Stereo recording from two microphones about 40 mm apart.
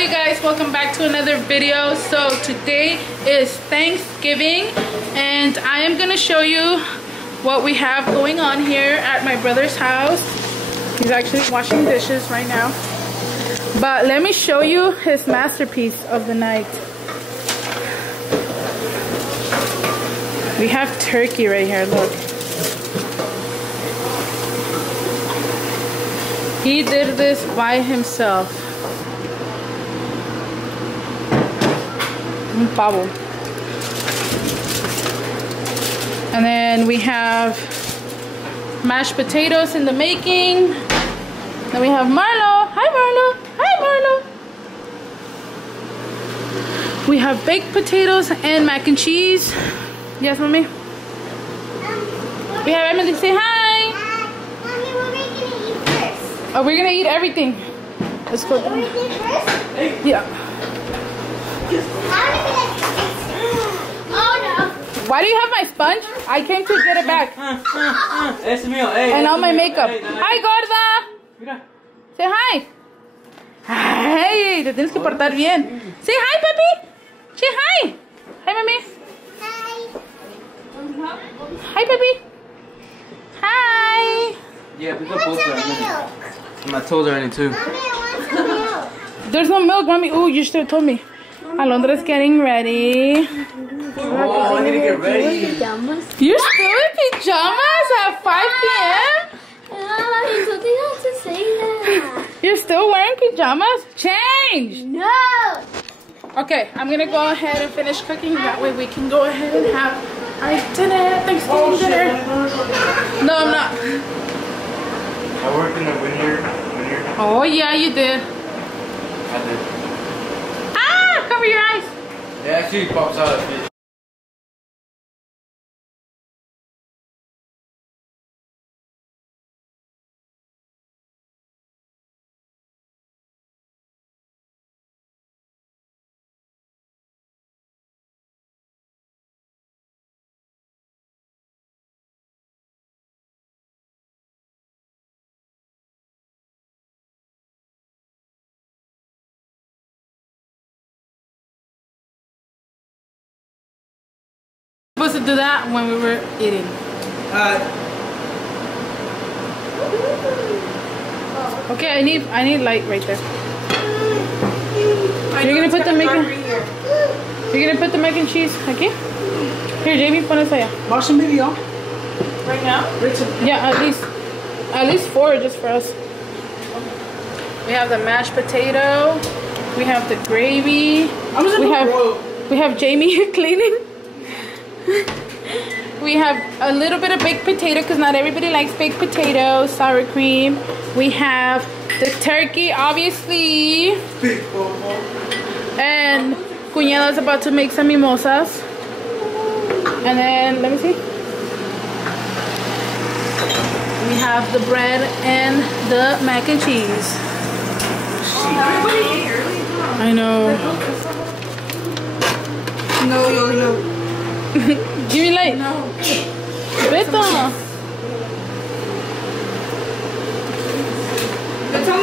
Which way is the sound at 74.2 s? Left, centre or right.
Right.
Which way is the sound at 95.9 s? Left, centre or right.
Centre.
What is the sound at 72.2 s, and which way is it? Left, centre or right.
A woman's voice, right.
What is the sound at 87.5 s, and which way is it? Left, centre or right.
A child's voice, left.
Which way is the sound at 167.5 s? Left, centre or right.
Right.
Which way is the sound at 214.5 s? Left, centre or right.
Centre.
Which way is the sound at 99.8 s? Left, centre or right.
Centre.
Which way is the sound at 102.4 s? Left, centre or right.
Right.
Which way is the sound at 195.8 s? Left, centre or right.
Right.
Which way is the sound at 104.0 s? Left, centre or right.
Right.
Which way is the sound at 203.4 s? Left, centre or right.
Centre.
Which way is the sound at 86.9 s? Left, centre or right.
Centre.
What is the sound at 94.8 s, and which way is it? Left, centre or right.
A man's voice, centre.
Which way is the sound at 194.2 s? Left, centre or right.
Centre.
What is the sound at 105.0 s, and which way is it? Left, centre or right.
A woman's voice, right.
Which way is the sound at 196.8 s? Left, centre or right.
Centre.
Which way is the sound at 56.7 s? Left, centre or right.
Right.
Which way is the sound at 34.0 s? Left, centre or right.
Centre.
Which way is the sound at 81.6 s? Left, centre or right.
Right.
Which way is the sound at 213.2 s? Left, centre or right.
Left.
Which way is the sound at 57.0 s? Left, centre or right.
Right.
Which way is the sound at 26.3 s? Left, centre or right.
Centre.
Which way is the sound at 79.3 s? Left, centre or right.
Centre.